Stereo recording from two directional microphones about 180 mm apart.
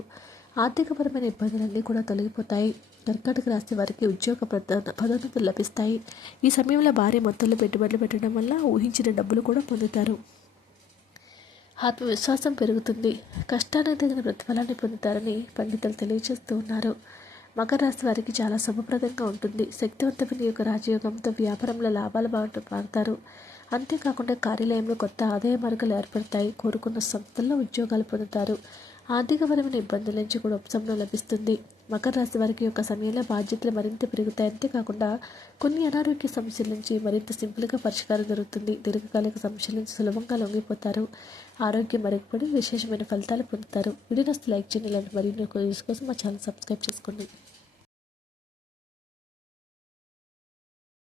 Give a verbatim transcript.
ఆర్థికపరమైన ఇబ్బందులన్నీ కూడా తొలగిపోతాయి. కర్కాటక రాశి వారికి ఉద్యోగ పదోన్నతులు లభిస్తాయి. ఈ సమయంలో భారీ మొత్తంలో పెట్టుబడులు పెట్టడం వల్ల ఊహించిన డబ్బులు కూడా పొందుతారు. ఆత్మవిశ్వాసం పెరుగుతుంది. కష్టానికి తగిన ప్రతిఫలాన్ని పొందుతారని పండితులు తెలియజేస్తూ ఉన్నారు. మకర రాశి వారికి చాలా శుభప్రదంగా ఉంటుంది. శక్తివంతమైన యొక్క రాజయోగంతో వ్యాపారంలో లాభాలు పొందుతారు. అంతేకాకుండా కార్యాలయంలో కొత్త ఆదాయ మార్గాలు ఏర్పడతాయి. కోరుకున్న సంస్థల్లో ఉద్యోగాలు పొందుతారు. ఆర్థికపరమైన ఇబ్బందుల నుంచి కూడా ఉపశమనం లభిస్తుంది. మకర రాశి వారికి యొక్క సమయంలో బాధ్యతలు మరింత పెరుగుతాయి. అంతేకాకుండా కొన్ని అనారోగ్య సమస్యల నుంచి మరింత సింపుల్గా పరిష్కారం జరుగుతుంది. దీర్ఘకాలిక సమస్యల నుంచి సులభంగా లొంగిపోతారు. ఆరోగ్యం మెరుగుపడి విశేషమైన ఫలితాలు పొందుతారు. వీడియో నచ్చితే లైక్ చేయండి. ఇలాంటి మరిన్ని వీడియోస్ కోసం మా ఛానల్ సబ్స్క్రైబ్ చేసుకోండి.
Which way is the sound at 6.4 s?
45° left (ahead or behind).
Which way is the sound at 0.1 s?
20° left (ahead or behind).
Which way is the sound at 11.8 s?
25° left (ahead or behind).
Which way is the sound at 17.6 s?
15° left (ahead or behind).